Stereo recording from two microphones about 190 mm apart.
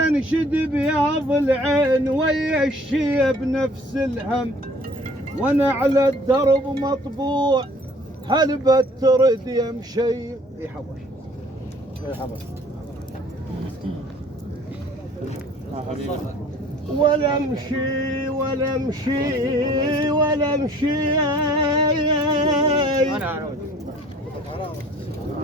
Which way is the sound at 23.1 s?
10° right (ahead or behind).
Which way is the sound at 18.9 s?
20° right (ahead or behind).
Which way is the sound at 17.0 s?
25° right (ahead or behind).